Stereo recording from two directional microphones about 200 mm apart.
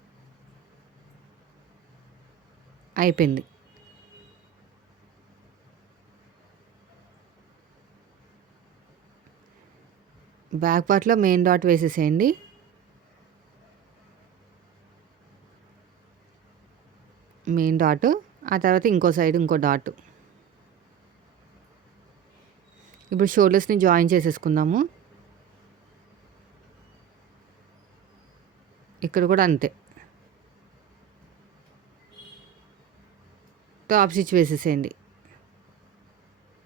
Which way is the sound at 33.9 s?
45° right (ahead or behind).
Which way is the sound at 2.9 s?
45° right (ahead or behind).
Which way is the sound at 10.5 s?
45° right (ahead or behind).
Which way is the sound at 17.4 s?
45° right (ahead or behind).